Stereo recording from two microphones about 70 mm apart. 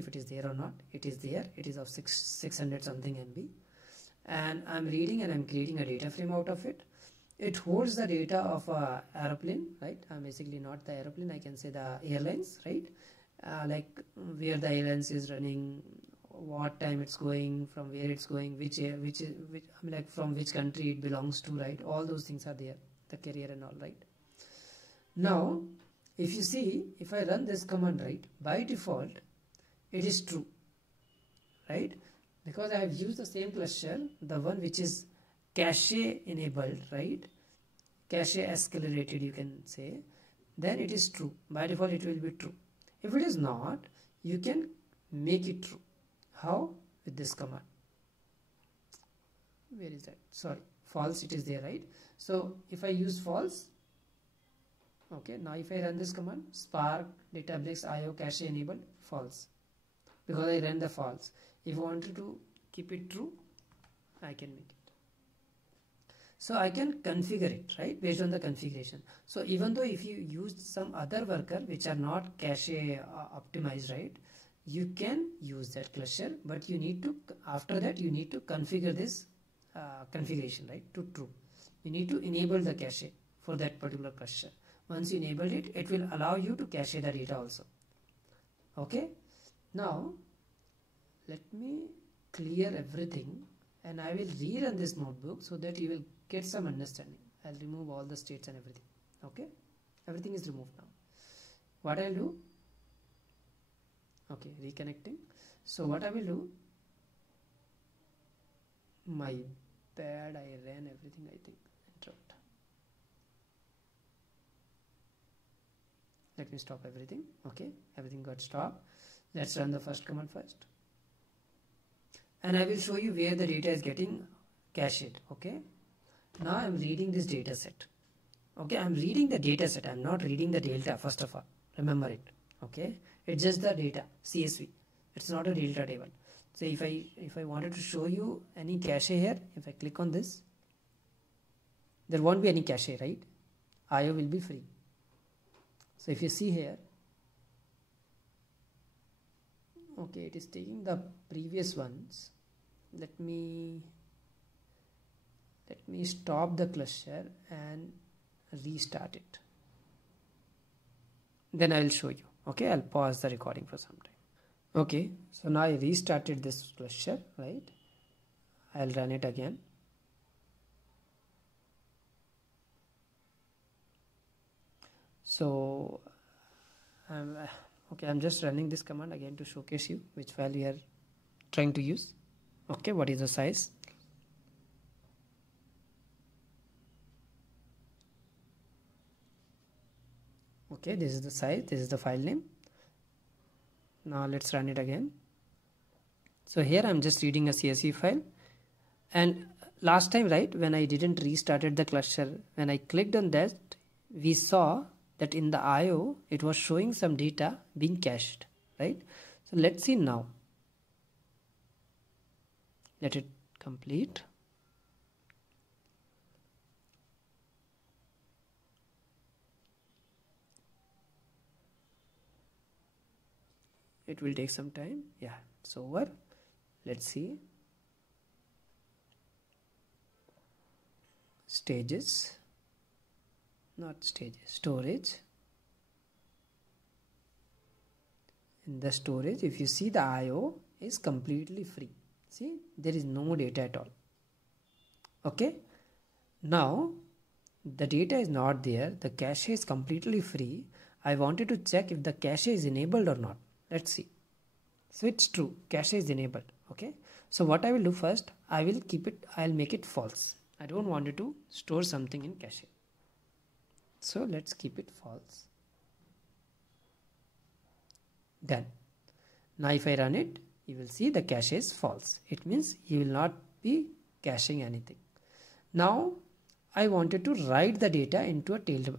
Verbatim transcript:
if it is there or not. It is there. It is of six six hundred something M B, and I'm reading and I'm creating a data frame out of it. It holds the data of a aeroplane, right? I'm basically not the aeroplane, I can say the airlines, right? Uh, like where the airlines is running, what time it's going, from where it's going, which which which I mean, like from which country it belongs to, right? All those things are there, the carrier and all, right? Now, if you see, if I run this command, right, by default, it is true, right? Because I have used the same cluster, the one which is cache enabled, right? Cache accelerated, you can say, then it is true. By default, it will be true. If it is not, you can make it true. How? With this command. Where is that? Sorry, false, it is there, right? So if I use false, okay, now if I run this command, Spark Databricks I O cache enabled, false, because I ran the false. If I wanted to keep it true, I can make it. So I can configure it, right, based on the configuration. So even though if you use some other worker which are not cache uh, optimized, right, you can use that cluster, but you need to, after that you need to configure this uh, configuration, right, to true. You need to enable the cache for that particular cluster. Once you enable it, it will allow you to cache the data also. Okay. Now let me clear everything and I will rerun this notebook so that you will get some understanding. I'll remove all the states and everything. Okay, everything is removed now. What I'll do, okay, reconnecting. So what I will do, my bad, I ran everything, I think. Interrupt. Let me stop everything. Okay, everything got stopped. Let's run the first command first. And I will show you where the data is getting cached. Okay. Now I am reading this data set. Okay, I am reading the data set. I am not reading the delta, first of all. Remember it. Okay, it's just the data, C S V. It's not a delta table. So if I if I wanted to show you any cache here, if I click on this, there won't be any cache, right? I O will be free. So if you see here, okay, it is taking the previous ones. Let me let me stop the cluster and restart it. Then I will show you. Okay, I'll pause the recording for some time. Okay, so now I restarted this cluster, right? I'll run it again. So um, okay, I'm just running this command again to showcase you which file we are trying to use. Okay, what is the size? Okay, this is the size, this is the file name. Now let's run it again. So here I'm just reading a C S V file, and last time, right, when I didn't restarted the cluster, when I clicked on that, we saw that in the I O it was showing some data being cached, right? So let's see now. Let it complete. It will take some time. Yeah, it's over. Let's see. Stages, not stages, storage. In the storage, if you see, the I O is completely free. See, there is no data at all. Okay. Now, the data is not there. The cache is completely free. I wanted to check if the cache is enabled or not. Let's see. So it's true, cache is enabled. Okay, so what I will do first, I will keep it, I'll make it false. I don't want it to store something in cache. So let's keep it false. Done. Now if I run it, you will see the cache is false. It means you will not be caching anything. Now I wanted to write the data into a table,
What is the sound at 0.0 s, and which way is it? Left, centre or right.
Speech, right.